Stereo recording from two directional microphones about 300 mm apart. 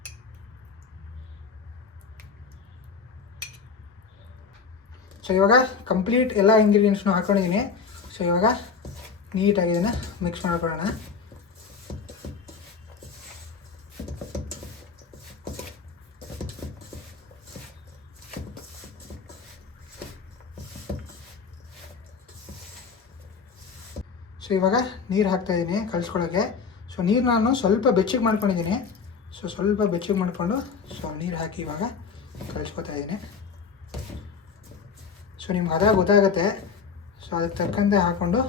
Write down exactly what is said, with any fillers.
So ಇವಾಗ complete ಎಲ್ಲ ಇಂಗ್ರೀಡಿಯೆಂಟ್ಸ್ನು ಹಾಕ್ಕೊಂಡಿದ್ದೀನಿ. ಸೊ ಇವಾಗ ನೀಟಾಗಿ ಇದನ್ನು ಮಿಕ್ಸ್ ಮಾಡ್ಕೊಳ್ಳೋಣ. ಸೊ ಇವಾಗ ನೀರು ಹಾಕ್ತಾಯಿದ್ದೀನಿ ಕಲಿಸ್ಕೊಳ್ಳೋಕ್ಕೆ. ಸೊ ನೀರು ನಾನು ಸ್ವಲ್ಪ ಬೆಚ್ಚಗೆ ಮಾಡ್ಕೊಂಡಿದ್ದೀನಿ. ಸೊ ಸ್ವಲ್ಪ ಬೆಚ್ಚಗೆ ಮಾಡಿಕೊಂಡು ಸೊ ನೀರು ಹಾಕಿ ಇವಾಗ ಕಲಿಸ್ಕೊತಾ ಇದ್ದೀನಿ. ಸೊ ನಿಮ್ಗೆ ಅದಾಗ ಗೊತ್ತಾಗುತ್ತೆ. ಸೊ ಅದಕ್ಕೆ ತಕ್ಕಂತೆ ಹಾಕ್ಕೊಂಡು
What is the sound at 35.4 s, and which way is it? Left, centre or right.
A woman's voice, centre.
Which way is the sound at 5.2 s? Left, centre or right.
Centre.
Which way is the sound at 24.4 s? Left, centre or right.
Centre.